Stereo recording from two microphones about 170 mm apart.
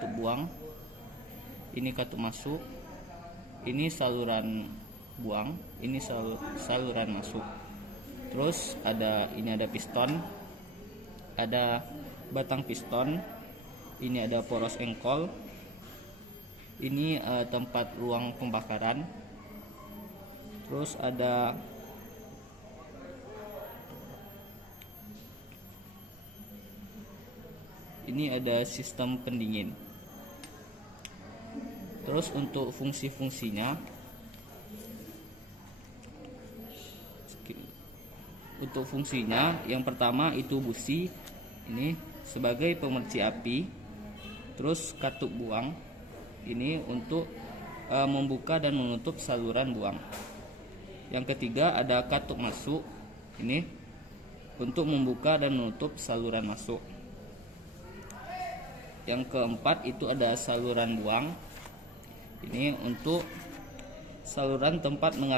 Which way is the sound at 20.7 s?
40° right (ahead or behind).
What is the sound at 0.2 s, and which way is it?
A man's voice, 50° right (ahead or behind).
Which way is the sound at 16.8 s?
50° right (ahead or behind).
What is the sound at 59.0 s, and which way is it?
A man's voice, 45° right (ahead or behind).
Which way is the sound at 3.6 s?
55° right (ahead or behind).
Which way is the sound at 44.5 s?
45° right (ahead or behind).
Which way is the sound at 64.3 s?
45° right (ahead or behind).